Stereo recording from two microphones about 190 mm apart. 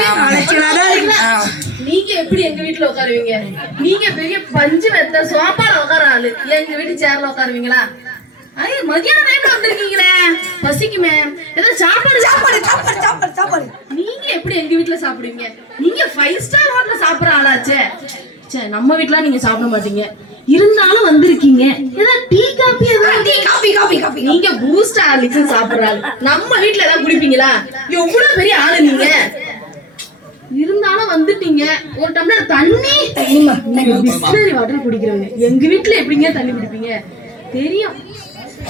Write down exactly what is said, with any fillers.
நீங்க எப்படி எங்க வீட்டுல உட்காருவீங்க? நீங்க பெரிய பஞ்சு மெத்த சோப்பால உட்கார ஆளு, எங்க வீட்டு சேர்ல உட்காருவீங்களா? ஐய மதியான டைம்ல வந்திருக்கீங்களே, பசிக்குமே, ஏதாவது சாப்பாடு சாப்பாடு சாப்பாடு சாப்பாடு சாப்பாடு. நீங்க எப்படி எங்க வீட்டுல சாப்பிடுவீங்க? நீங்க ஃபைவ் ஸ்டார் ஹோட்டல்ல சாப்பிடுற ஆளாச்சே. சே, நம்ம வீட்டுல நீங்க சாப்பிட மாட்டீங்க, இருந்தாலும் வந்திருக்கீங்க. ஏதாவது டீ காபி ஏதாவது காபி காபி காபி நீங்க பூஸ்ட் ஆலிச்சு சாப்பிடுறாங்க. நம்ம வீட்டுல ஏதாவது குடிப்பீங்களா? எவ்வளவு பெரிய ஆளு நீங்க, இருந்தாலும் வந்துட்டீங்க. ஒரு டம்ளர் தண்ணி, பிஸ்லரி வாட்டர் குடிக்கிறவங்க எங்க வீட்டுல எப்படிங்க தண்ணி குடிப்பீங்க? தெரியும்.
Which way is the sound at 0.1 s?
70° right (ahead or behind).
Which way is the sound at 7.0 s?
60° left (ahead or behind).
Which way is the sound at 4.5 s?
65° left (ahead or behind).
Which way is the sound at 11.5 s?
35° left (ahead or behind).